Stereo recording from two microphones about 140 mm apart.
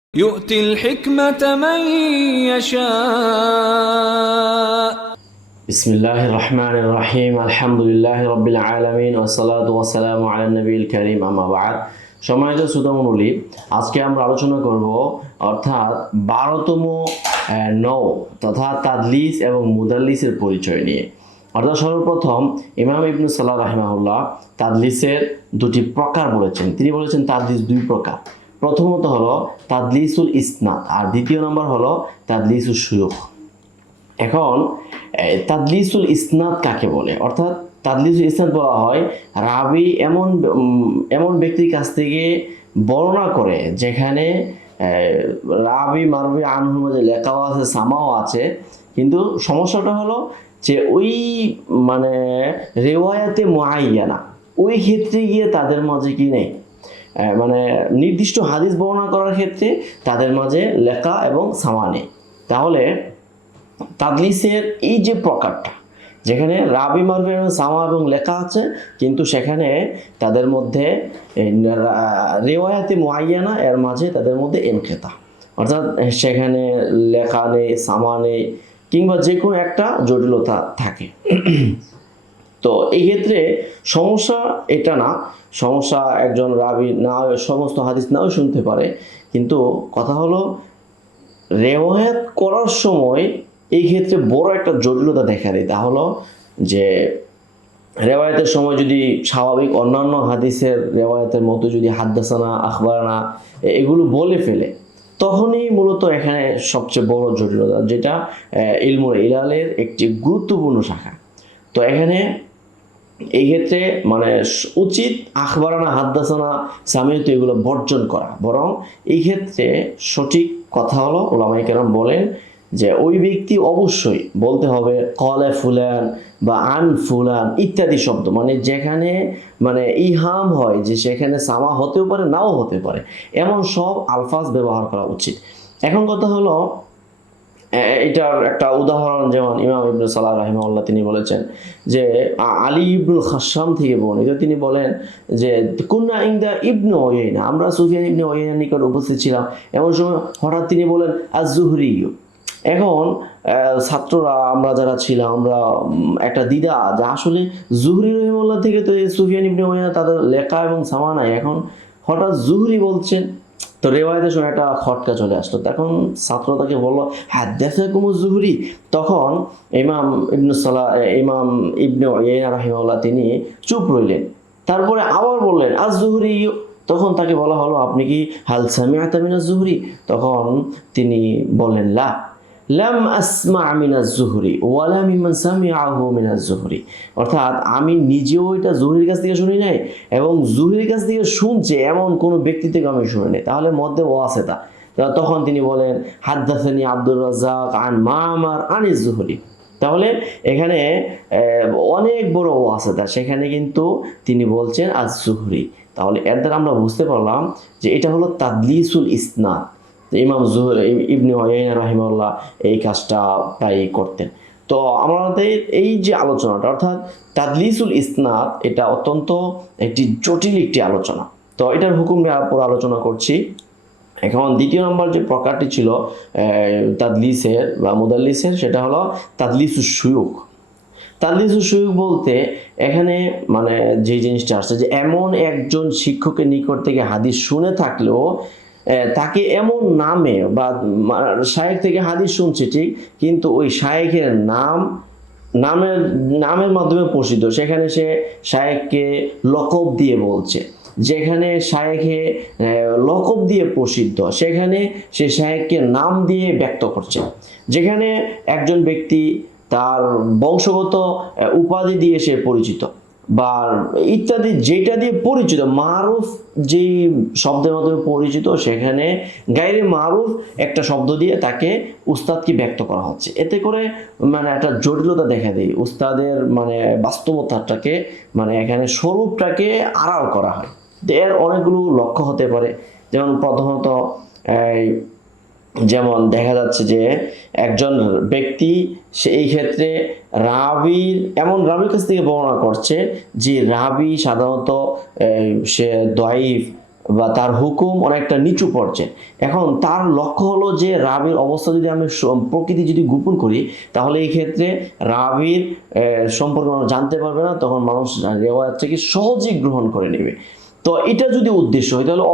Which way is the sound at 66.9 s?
55° right (ahead or behind).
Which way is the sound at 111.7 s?
55° right (ahead or behind).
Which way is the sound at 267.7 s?
50° right (ahead or behind).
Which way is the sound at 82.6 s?
55° right (ahead or behind).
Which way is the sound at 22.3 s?
60° right (ahead or behind).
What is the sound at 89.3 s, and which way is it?
Speech, 55° right (ahead or behind).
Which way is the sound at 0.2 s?
Centre (ahead or behind).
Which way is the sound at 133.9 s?
50° right (ahead or behind).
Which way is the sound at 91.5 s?
55° right (ahead or behind).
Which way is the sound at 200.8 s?
55° right (ahead or behind).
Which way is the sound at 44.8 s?
60° right (ahead or behind).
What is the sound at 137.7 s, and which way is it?
Speech, 55° right (ahead or behind).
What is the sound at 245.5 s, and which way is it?
Speech, 50° right (ahead or behind).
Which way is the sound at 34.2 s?
55° right (ahead or behind).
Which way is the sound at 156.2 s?
50° right (ahead or behind).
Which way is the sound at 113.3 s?
55° right (ahead or behind).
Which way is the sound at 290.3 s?
50° right (ahead or behind).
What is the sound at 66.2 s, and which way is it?
Speech, 55° right (ahead or behind).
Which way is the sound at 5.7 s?
60° right (ahead or behind).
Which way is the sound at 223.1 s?
55° right (ahead or behind).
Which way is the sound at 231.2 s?
50° right (ahead or behind).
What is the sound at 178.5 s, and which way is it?
Speech, 50° right (ahead or behind).